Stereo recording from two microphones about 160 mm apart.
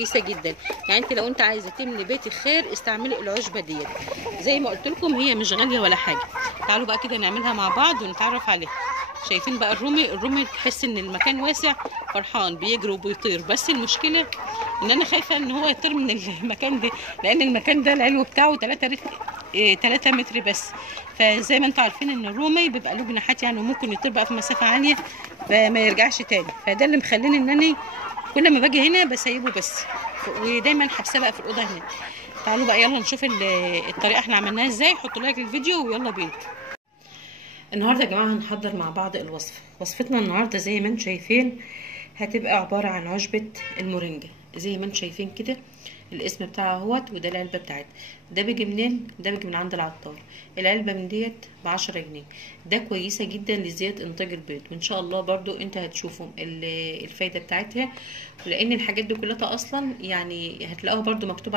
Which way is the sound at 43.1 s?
60° right (ahead or behind).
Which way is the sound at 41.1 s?
65° right (ahead or behind).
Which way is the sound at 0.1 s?
30° right (ahead or behind).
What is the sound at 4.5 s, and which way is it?
Speech, 35° right (ahead or behind).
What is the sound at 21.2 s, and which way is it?
Speech, 55° right (ahead or behind).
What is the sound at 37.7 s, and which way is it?
Speech, 60° right (ahead or behind).